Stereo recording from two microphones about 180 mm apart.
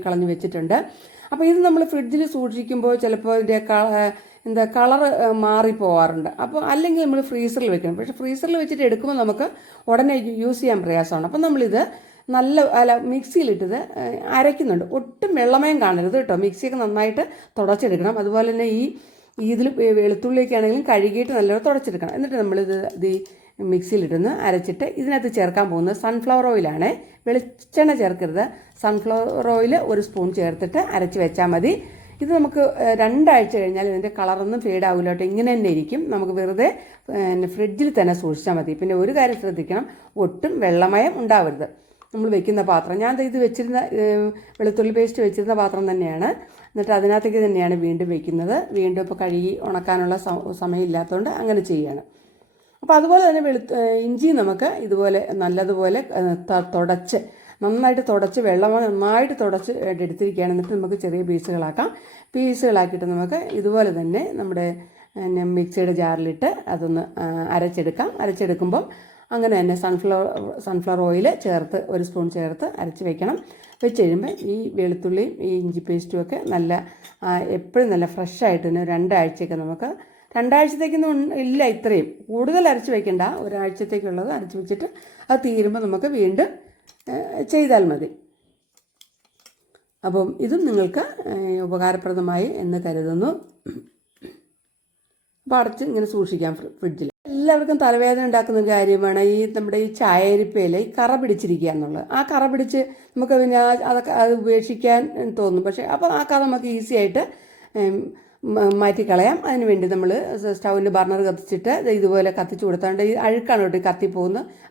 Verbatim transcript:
കളഞ്ഞ് വെച്ചിട്ടുണ്ട്. അപ്പോൾ ഇത് നമ്മൾ ഫ്രിഡ്ജിൽ സൂക്ഷിക്കുമ്പോൾ ചിലപ്പോൾ ഇതിൻ്റെ എന്താ കളറ് മാറിപ്പോവാറുണ്ട്. അപ്പോൾ അല്ലെങ്കിൽ നമ്മൾ ഫ്രീസറിൽ വെക്കണം. പക്ഷേ ഫ്രീസറിൽ വെച്ചിട്ട് എടുക്കുമ്പോൾ നമുക്ക് ഉടനെ യൂസ് ചെയ്യാൻ പ്രയാസമാണ്. അപ്പം നമ്മളിത് നല്ല അല്ല മിക്സിയിലിട്ടത് അരയ്ക്കുന്നുണ്ട്. ഒട്ടും വെള്ളമയം കാണരുത് കേട്ടോ. മിക്സിയൊക്കെ നന്നായിട്ട് തുടച്ചെടുക്കണം. അതുപോലെ തന്നെ ഈ ഇതിൽ വെളുത്തുള്ളിയൊക്കെ ആണെങ്കിലും കഴുകിയിട്ട് നല്ലപോലെ തുടച്ചെടുക്കണം. എന്നിട്ട് നമ്മളിത് ഇത് മിക്സിയിലിട്ടൊന്ന് അരച്ചിട്ട് ഇതിനകത്ത് ചേർക്കാൻ പോകുന്നത് സൺഫ്ലവർ ഓയിലാണ്. വെളിച്ചെണ്ണ ചേർക്കരുത്. സൺഫ്ലവർ ഓയിൽ ഒരു സ്പൂൺ ചേർത്തിട്ട് അരച്ച് വെച്ചാൽ മതി. ഇത് നമുക്ക് രണ്ടാഴ്ച കഴിഞ്ഞാൽ ഇതിൻ്റെ കളറൊന്നും ഫെയ്ഡ് ആവില്ല കേട്ടോ. ഇങ്ങനെ തന്നെ ഇരിക്കും. നമുക്ക് വെറുതെ ഫ്രിഡ്ജിൽ തന്നെ സൂക്ഷിച്ചാൽ മതി. പിന്നെ ഒരു കാര്യം ശ്രദ്ധിക്കണം, ഒട്ടും വെള്ളമയം ഉണ്ടാവരുത് നമ്മൾ വെക്കുന്ന പാത്രം. ഞാൻ ഇത് വെച്ചിരുന്ന വെളുത്തുള്ളി പേസ്റ്റ് വെച്ചിരുന്ന പാത്രം തന്നെയാണ്. എന്നിട്ട് അതിനകത്തേക്ക് തന്നെയാണ് വീണ്ടും വെക്കുന്നത്. വീണ്ടും ഇപ്പോൾ കഴുകി ഉണക്കാനുള്ള സമയമില്ലാത്തതുകൊണ്ട് അങ്ങനെ ചെയ്യുകയാണ്. അപ്പോൾ അതുപോലെ തന്നെ വെളുത്ത് ഇഞ്ചി നമുക്ക് ഇതുപോലെ നല്ലതുപോലെ തുടച്ച് നന്നായിട്ട് തുടച്ച് വെള്ളം നന്നായിട്ട് തുടച്ച് എടുത്തിരിക്കുകയാണ്. എന്നിട്ട് നമുക്ക് ചെറിയ പീസുകളാക്കാം. പീസുകളാക്കിയിട്ട് നമുക്ക് ഇതുപോലെ തന്നെ നമ്മുടെ മിക്സിയുടെ ജാറിലിട്ട് അതൊന്ന് അരച്ചെടുക്കാം. അരച്ചെടുക്കുമ്പം അങ്ങനെ തന്നെ സൺഫ്ലവർ സൺഫ്ലവർ ഓയിൽ ചേർത്ത് ഒരു സ്പൂൺ ചേർത്ത് അരച്ച് വെക്കണം. വെച്ച് കഴിയുമ്പോൾ ഈ വെളുത്തുള്ളിയും ഈ ഇഞ്ചി പേസ്റ്റും ഒക്കെ നല്ല എപ്പോഴും നല്ല ഫ്രഷായിട്ട് തന്നെ രണ്ടാഴ്ചയൊക്കെ നമുക്ക് രണ്ടാഴ്ചത്തേക്കൊന്നും ഇല്ല, ഇത്രയും കൂടുതൽ അരച്ച് വയ്ക്കണ്ട. ഒരാഴ്ചത്തേക്കുള്ളത് അരച്ച് വെച്ചിട്ട് അത് തീരുമ്പോൾ നമുക്ക് വീണ്ടും ചെയ്താൽ മതി. അപ്പം ഇതും നിങ്ങൾക്ക് ഉപകാരപ്രദമായി എന്ന് കരുതുന്നു. അപ്പോൾ അടച്ച് ഇങ്ങനെ സൂക്ഷിക്കാം ഫ്രിഡ്ജിൽ. എല്ലാവർക്കും തലവേദന ഉണ്ടാക്കുന്ന ഒരു കാര്യമാണ് ഈ നമ്മുടെ ഈ ചായരിപ്പയിൽ ഈ കറ പിടിച്ചിരിക്കുക എന്നുള്ളത്. ആ കറ പിടിച്ച് നമുക്ക് പിന്നെ അതൊക്കെ അത് ഉപേക്ഷിക്കാൻ തോന്നും. പക്ഷേ അപ്പോൾ ആ കറ നമുക്ക് ഈസി ആയിട്ട് മാറ്റിക്കളയാം. അതിന് വേണ്ടി നമ്മൾ സ്റ്റൗവിൻ്റെ ബർണർ കത്തിച്ചിട്ട് ഇതുപോലെ കത്തിച്ച് കൊടുത്താണ്ട് ഈ അഴുക്കാണ് കേട്ടോ കത്തിപ്പോകുന്നത്.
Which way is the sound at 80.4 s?
15° right (ahead or behind).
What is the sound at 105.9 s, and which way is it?
A woman's voice, 60° right (ahead or behind).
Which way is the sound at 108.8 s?
10° right (ahead or behind).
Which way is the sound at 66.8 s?
45° right (ahead or behind).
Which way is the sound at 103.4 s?
15° right (ahead or behind).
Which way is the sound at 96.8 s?
15° right (ahead or behind).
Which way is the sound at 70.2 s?
55° right (ahead or behind).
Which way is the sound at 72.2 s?
65° right (ahead or behind).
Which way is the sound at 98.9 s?
15° right (ahead or behind).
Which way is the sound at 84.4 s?
15° right (ahead or behind).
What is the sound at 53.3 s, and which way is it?
A woman's voice, 15° right (ahead or behind).